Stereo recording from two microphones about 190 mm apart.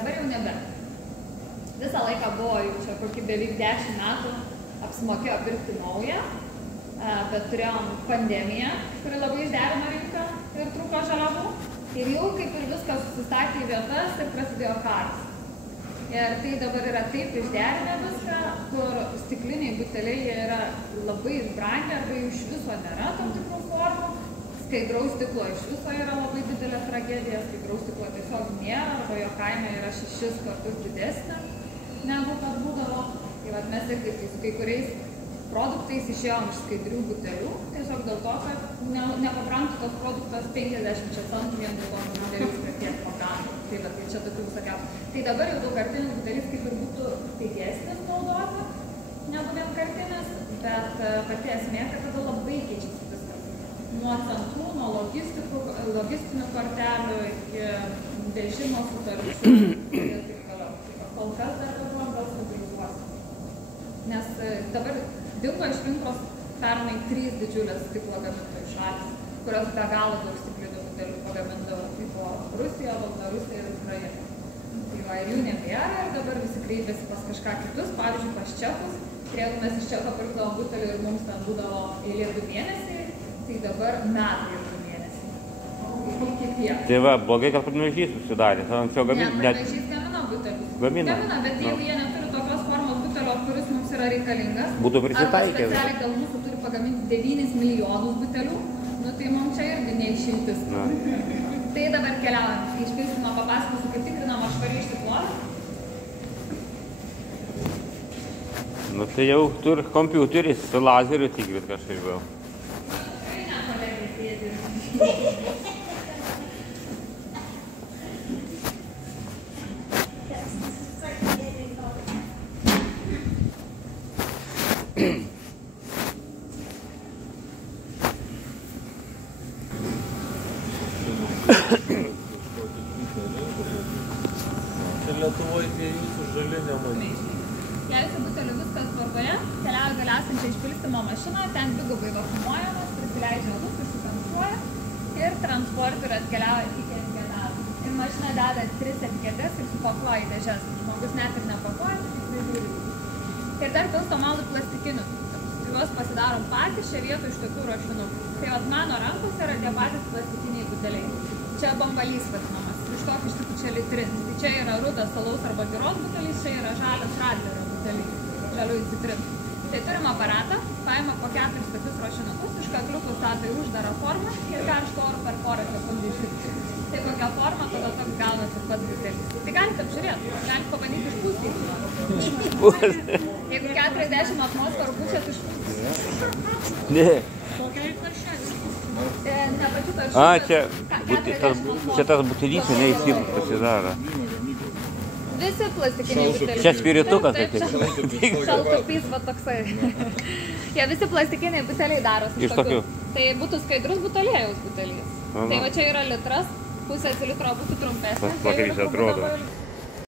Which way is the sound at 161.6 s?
70° right (ahead or behind).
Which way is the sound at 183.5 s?
60° right (ahead or behind).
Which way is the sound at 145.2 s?
50° right (ahead or behind).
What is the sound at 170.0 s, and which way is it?
Speech, 70° right (ahead or behind).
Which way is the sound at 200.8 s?
5° left (ahead or behind).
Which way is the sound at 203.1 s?
25° right (ahead or behind).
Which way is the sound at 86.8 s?
10° left (ahead or behind).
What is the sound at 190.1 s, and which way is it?
Speech, 5° right (ahead or behind).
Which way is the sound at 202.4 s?
Centre (ahead or behind).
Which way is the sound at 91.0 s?
70° right (ahead or behind).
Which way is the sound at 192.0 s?
5° right (ahead or behind).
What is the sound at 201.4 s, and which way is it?
Speech, 15° right (ahead or behind).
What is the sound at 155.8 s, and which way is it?
Speech, 70° right (ahead or behind).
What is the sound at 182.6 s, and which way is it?
Speech, centre (ahead or behind).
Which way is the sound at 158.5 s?
70° right (ahead or behind).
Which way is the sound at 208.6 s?
5° right (ahead or behind).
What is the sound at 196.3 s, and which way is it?
Speech, centre (ahead or behind).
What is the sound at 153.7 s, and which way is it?
Speech, 65° right (ahead or behind).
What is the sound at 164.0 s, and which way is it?
Speech, 70° right (ahead or behind).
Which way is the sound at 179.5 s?
70° right (ahead or behind).